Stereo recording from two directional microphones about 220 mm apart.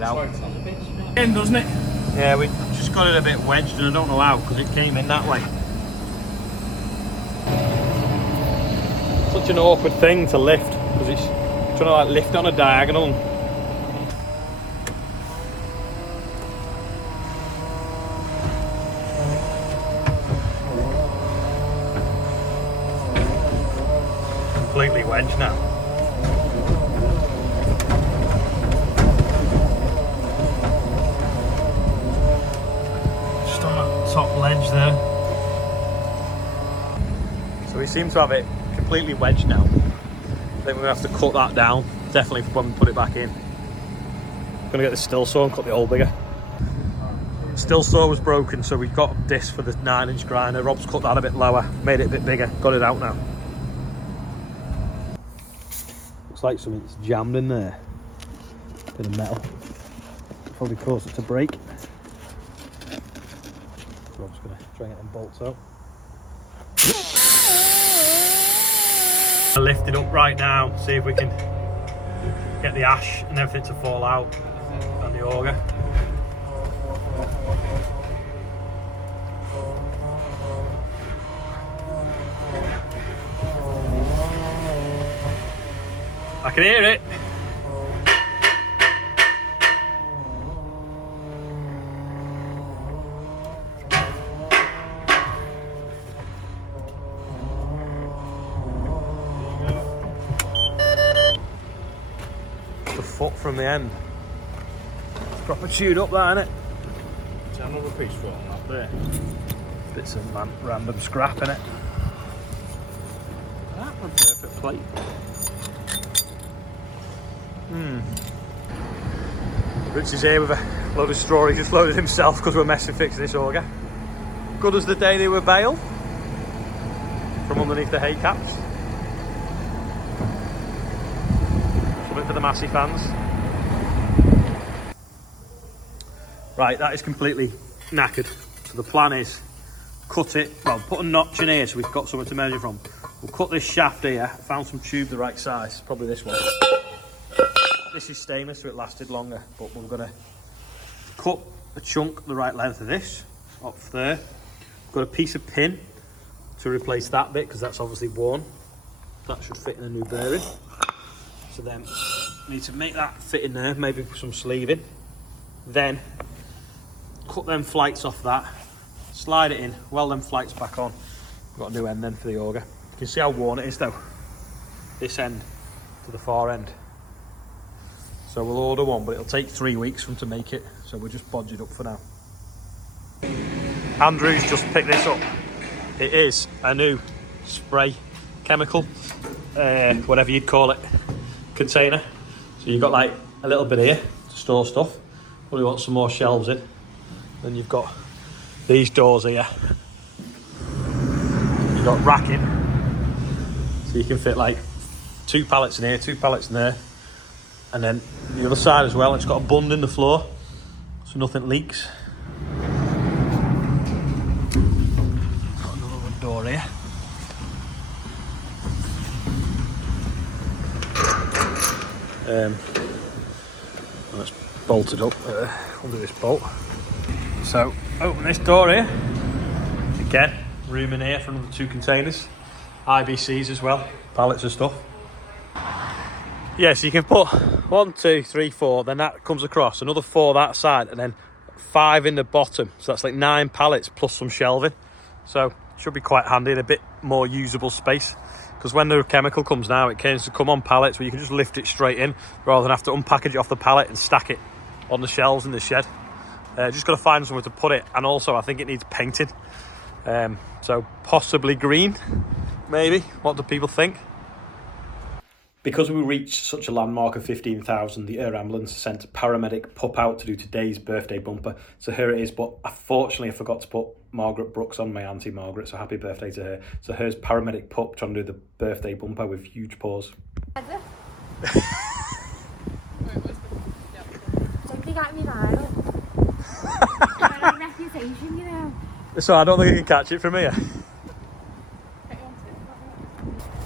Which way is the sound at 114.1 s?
Centre (ahead or behind).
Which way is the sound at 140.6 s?
Centre (ahead or behind).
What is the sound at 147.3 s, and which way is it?
Clink, centre (ahead or behind).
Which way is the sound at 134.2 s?
Centre (ahead or behind).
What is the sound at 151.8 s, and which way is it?
Speech, 15° right (ahead or behind).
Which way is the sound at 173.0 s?
20° right (ahead or behind).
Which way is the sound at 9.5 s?
Centre (ahead or behind).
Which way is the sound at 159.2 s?
20° right (ahead or behind).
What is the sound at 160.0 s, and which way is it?
Speech, centre (ahead or behind).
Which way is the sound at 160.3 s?
Centre (ahead or behind).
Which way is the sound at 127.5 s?
5° right (ahead or behind).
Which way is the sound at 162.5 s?
25° right (ahead or behind).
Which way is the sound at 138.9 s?
15° right (ahead or behind).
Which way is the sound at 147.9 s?
15° right (ahead or behind).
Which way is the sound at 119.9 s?
15° right (ahead or behind).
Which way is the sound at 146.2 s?
5° right (ahead or behind).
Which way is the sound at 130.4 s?
Centre (ahead or behind).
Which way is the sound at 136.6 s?
10° right (ahead or behind).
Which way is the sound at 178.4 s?
15° right (ahead or behind).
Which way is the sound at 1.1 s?
Centre (ahead or behind).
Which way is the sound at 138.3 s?
Centre (ahead or behind).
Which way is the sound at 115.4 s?
Centre (ahead or behind).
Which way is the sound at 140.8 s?
15° right (ahead or behind).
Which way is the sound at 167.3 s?
20° right (ahead or behind).